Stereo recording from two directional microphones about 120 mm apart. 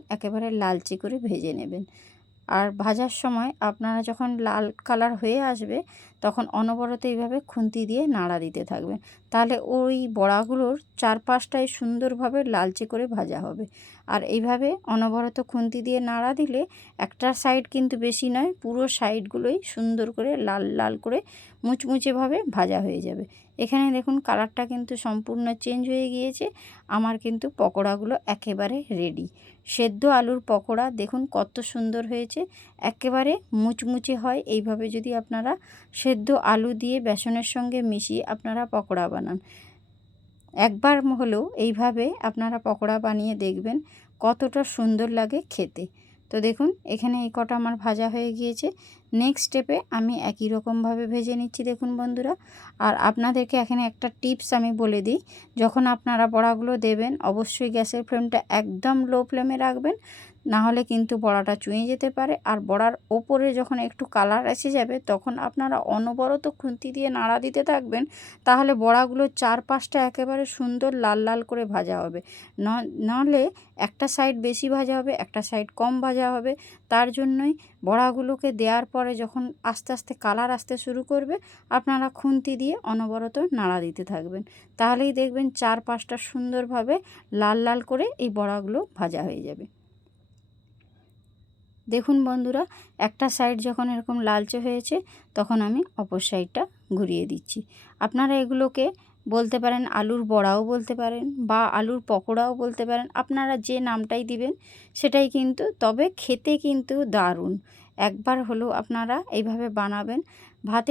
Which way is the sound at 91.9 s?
15° left (ahead or behind).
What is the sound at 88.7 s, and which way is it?
Speech, 15° left (ahead or behind).